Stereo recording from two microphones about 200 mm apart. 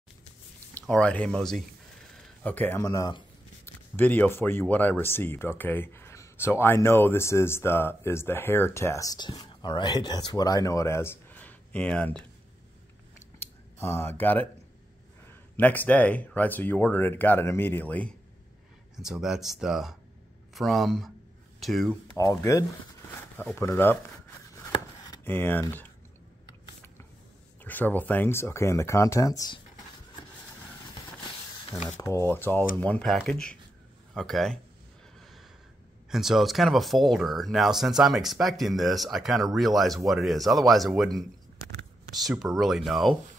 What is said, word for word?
All right, hey Mosey. Okay, I'm gonna video for you what I received, okay? So I know this is the is the hair test, all right? That's what I know it as. And uh, got it next day, right? So you ordered it, got it immediately. And so that's the from, to, all good. I open it up and there's several things, okay, in the contents. And I pull, it's all in one package, okay? And so it's kind of a folder. Now, since I'm expecting this, I kind of realize what it is. Otherwise, I wouldn't super really know,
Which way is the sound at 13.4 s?
10° left (ahead or behind).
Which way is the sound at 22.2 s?
15° left (ahead or behind).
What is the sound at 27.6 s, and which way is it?
Speech, 10° left (ahead or behind).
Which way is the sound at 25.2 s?
10° left (ahead or behind).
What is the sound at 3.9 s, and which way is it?
Speech, 10° left (ahead or behind).